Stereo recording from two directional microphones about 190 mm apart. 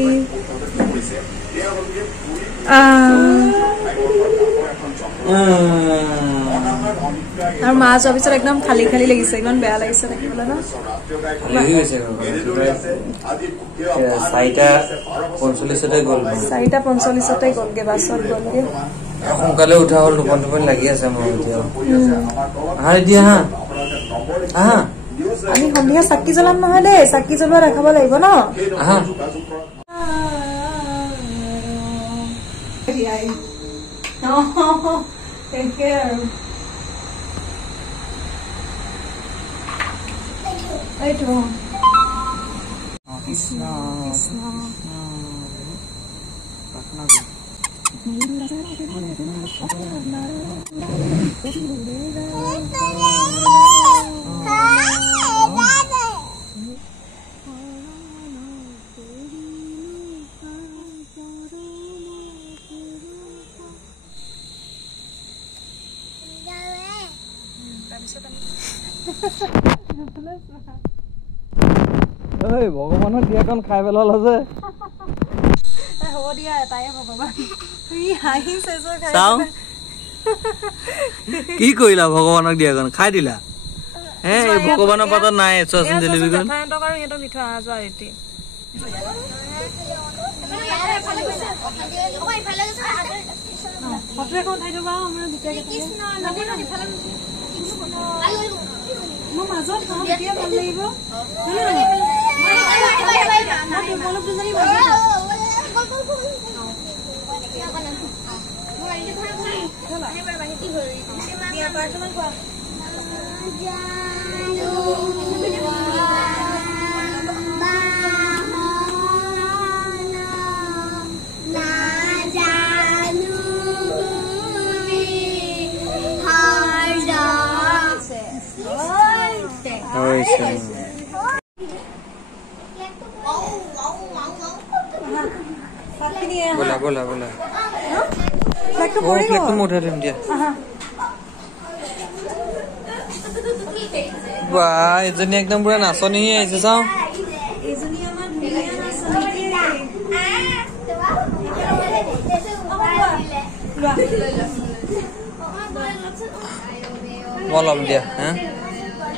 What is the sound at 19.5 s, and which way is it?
A man's voice, 25° right (ahead or behind).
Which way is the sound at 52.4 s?
Centre (ahead or behind).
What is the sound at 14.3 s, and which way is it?
A man's voice, 30° right (ahead or behind).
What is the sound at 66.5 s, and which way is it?
Child singing, 70° right (ahead or behind).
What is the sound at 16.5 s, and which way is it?
A woman's voice, 15° left (ahead or behind).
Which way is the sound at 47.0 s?
Centre (ahead or behind).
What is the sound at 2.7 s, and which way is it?
A woman's voice, centre (ahead or behind).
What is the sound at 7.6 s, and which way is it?
A woman's voice, 5° left (ahead or behind).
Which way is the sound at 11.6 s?
25° right (ahead or behind).